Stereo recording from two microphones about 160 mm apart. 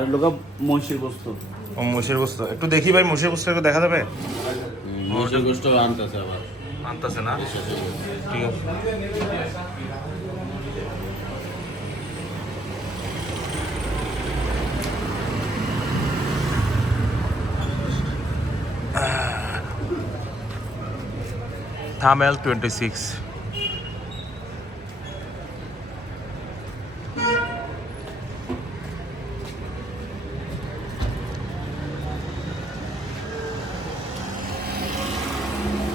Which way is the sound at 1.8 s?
25° right (ahead or behind).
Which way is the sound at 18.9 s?
15° right (ahead or behind).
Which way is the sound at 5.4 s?
40° left (ahead or behind).